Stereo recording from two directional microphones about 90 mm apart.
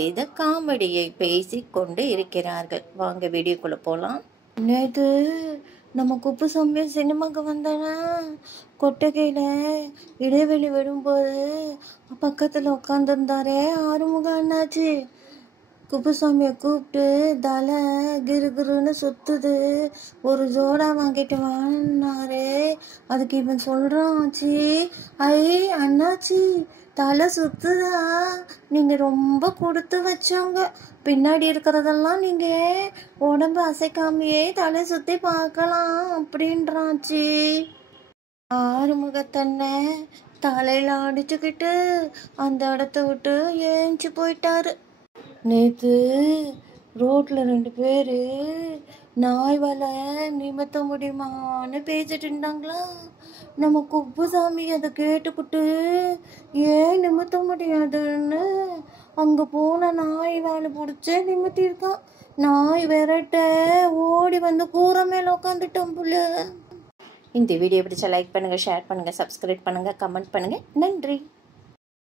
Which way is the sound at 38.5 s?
40° right (ahead or behind).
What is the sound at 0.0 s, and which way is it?
A woman's voice, 35° right (ahead or behind).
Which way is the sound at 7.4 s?
15° right (ahead or behind).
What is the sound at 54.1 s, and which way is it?
A woman's voice, 20° right (ahead or behind).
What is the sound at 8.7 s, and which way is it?
Speech, 25° right (ahead or behind).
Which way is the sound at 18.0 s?
30° right (ahead or behind).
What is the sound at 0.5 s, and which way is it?
A woman's voice, 20° right (ahead or behind).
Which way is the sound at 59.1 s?
20° right (ahead or behind).